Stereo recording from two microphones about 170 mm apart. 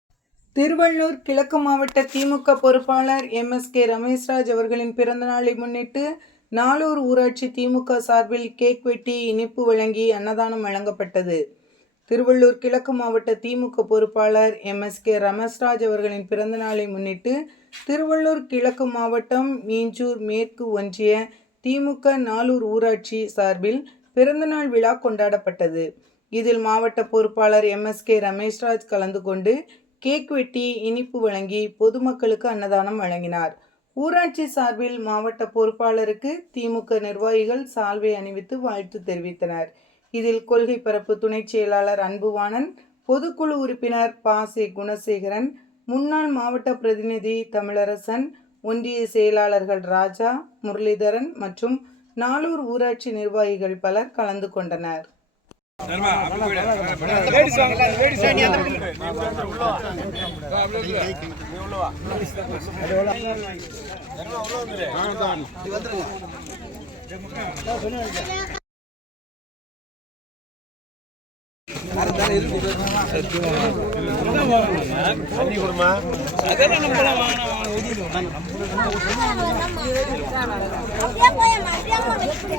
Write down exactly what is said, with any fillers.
திருவள்ளூர் கிழக்கு மாவட்ட திமுக பொறுப்பாளர் எம் எஸ் கே ரமேஷ்ராஜ் அவர்களின் பிறந்த நாளை முன்னிட்டு நாளூர் ஊராட்சி திமுக சார்பில் கேக் வெட்டி இனிப்பு வழங்கி அன்னதானம் வழங்கப்பட்டது. திருவள்ளூர் கிழக்கு மாவட்ட திமுக பொறுப்பாளர் எம் எஸ் கே ரமேஷ்ராஜ் அவர்களின் பிறந்த நாளை முன்னிட்டு திருவள்ளூர் கிழக்கு மாவட்டம் மீஞ்சூர் மேற்கு ஒன்றிய திமுக நாளூர் ஊராட்சி சார்பில் பிறந்தநாள் விழா கொண்டாடப்பட்டது. இதில் மாவட்ட பொறுப்பாளர் எம் எஸ் கே ரமேஷ்ராஜ் கலந்து கொண்டு கேக் வெட்டி இனிப்பு வழங்கி பொதுமக்களுக்கு அன்னதானம் வழங்கினார். ஊராட்சி சார்பில் மாவட்ட பொறுப்பாளருக்கு திமுக நிர்வாகிகள் சால்வை அணிவித்து வாழ்த்து தெரிவித்தனர். இதில் கொள்கை பரப்பு துணை செயலாளர் அன்புவாணன், பொதுக்குழு உறுப்பினர் பாசே குணசேகரன், முன்னாள் மாவட்ட பிரதிநிதி தமிழரசன், ஒன்றிய செயலாளர்கள் ராஜா, முரளிதரன் மற்றும் நாளூர் ஊராட்சி நிர்வாகிகள் பலர் கலந்து கொண்டனர்.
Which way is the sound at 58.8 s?
10° right (ahead or behind).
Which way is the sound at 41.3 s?
35° left (ahead or behind).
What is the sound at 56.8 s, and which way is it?
Speech, 75° right (ahead or behind).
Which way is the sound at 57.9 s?
55° right (ahead or behind).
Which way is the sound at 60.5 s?
45° right (ahead or behind).